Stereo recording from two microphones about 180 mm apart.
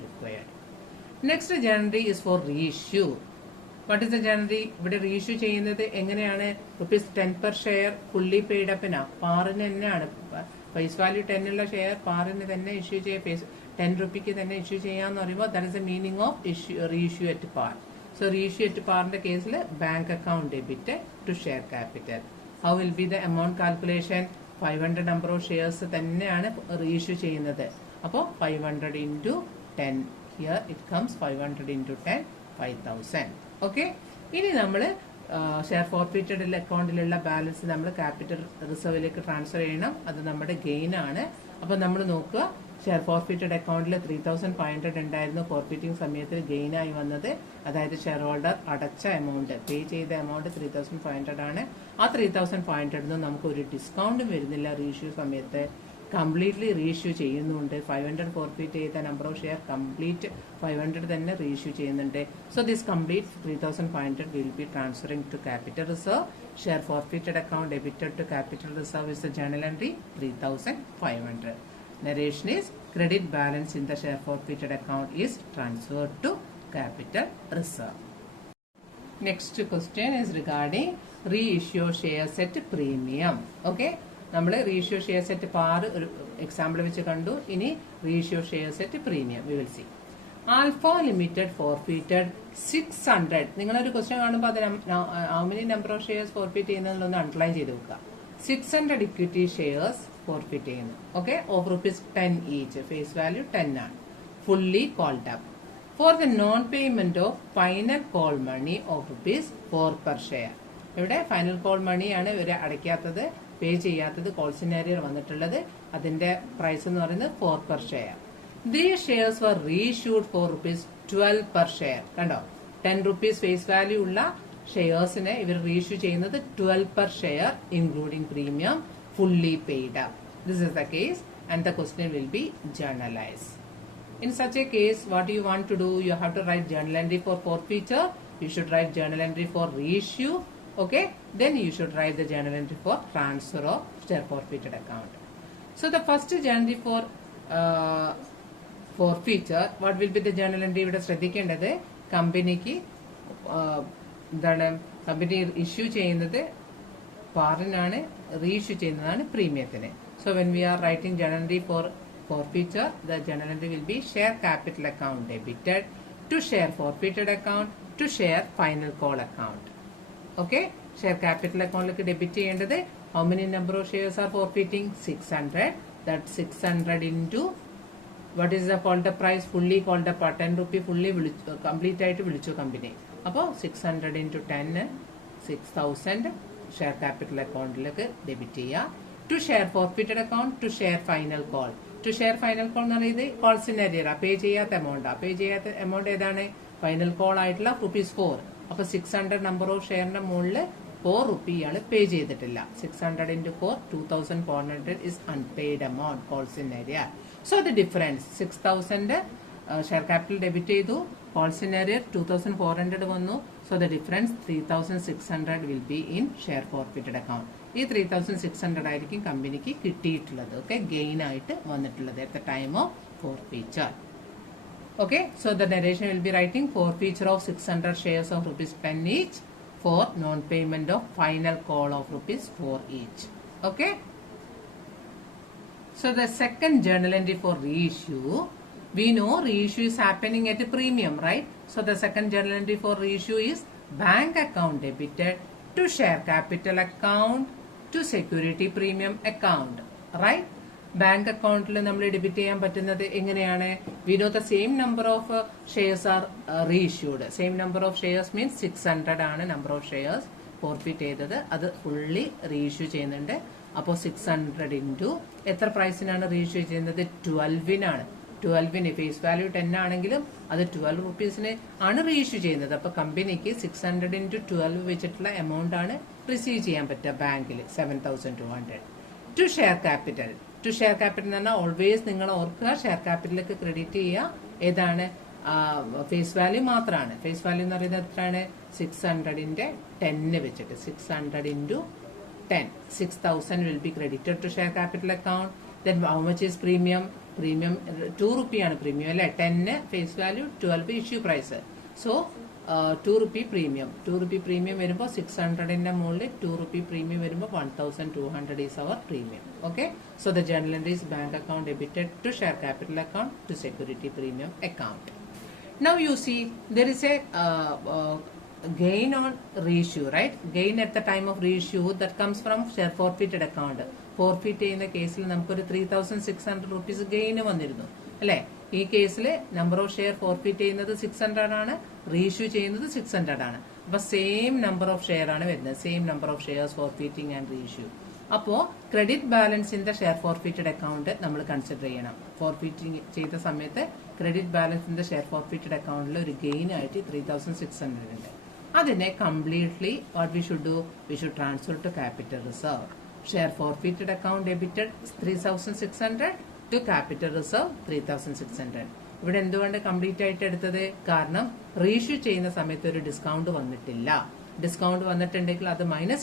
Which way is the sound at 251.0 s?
50° left (ahead or behind).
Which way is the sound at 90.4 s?
50° left (ahead or behind).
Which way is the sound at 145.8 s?
50° left (ahead or behind).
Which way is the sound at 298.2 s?
50° left (ahead or behind).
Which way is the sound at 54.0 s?
50° left (ahead or behind).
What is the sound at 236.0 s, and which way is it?
A woman's voice, 55° left (ahead or behind).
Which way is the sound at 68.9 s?
55° left (ahead or behind).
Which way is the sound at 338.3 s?
50° left (ahead or behind).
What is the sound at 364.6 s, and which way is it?
Speech, 55° left (ahead or behind).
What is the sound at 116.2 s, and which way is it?
Speech, 50° left (ahead or behind).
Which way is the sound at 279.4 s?
50° left (ahead or behind).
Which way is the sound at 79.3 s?
50° left (ahead or behind).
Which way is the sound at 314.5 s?
50° left (ahead or behind).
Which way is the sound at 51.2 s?
50° left (ahead or behind).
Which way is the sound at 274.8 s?
50° left (ahead or behind).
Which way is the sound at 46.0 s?
45° left (ahead or behind).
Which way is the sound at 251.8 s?
50° left (ahead or behind).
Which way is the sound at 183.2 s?
50° left (ahead or behind).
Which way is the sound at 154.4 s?
55° left (ahead or behind).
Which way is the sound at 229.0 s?
50° left (ahead or behind).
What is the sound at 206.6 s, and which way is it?
A woman's voice, 55° left (ahead or behind).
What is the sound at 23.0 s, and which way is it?
A woman's voice, 50° left (ahead or behind).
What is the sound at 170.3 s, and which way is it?
A woman's voice, 55° left (ahead or behind).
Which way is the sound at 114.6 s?
40° left (ahead or behind).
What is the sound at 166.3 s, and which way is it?
A woman's voice, 55° left (ahead or behind).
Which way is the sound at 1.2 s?
55° left (ahead or behind).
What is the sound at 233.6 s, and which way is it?
Speech, 55° left (ahead or behind).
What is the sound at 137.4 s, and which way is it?
Speech, 50° left (ahead or behind).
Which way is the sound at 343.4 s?
55° left (ahead or behind).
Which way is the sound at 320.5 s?
55° left (ahead or behind).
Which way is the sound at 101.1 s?
50° left (ahead or behind).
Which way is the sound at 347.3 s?
55° left (ahead or behind).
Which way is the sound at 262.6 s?
60° left (ahead or behind).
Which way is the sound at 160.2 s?
50° left (ahead or behind).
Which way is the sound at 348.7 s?
55° left (ahead or behind).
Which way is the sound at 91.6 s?
50° left (ahead or behind).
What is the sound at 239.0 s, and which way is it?
A woman's voice, 55° left (ahead or behind).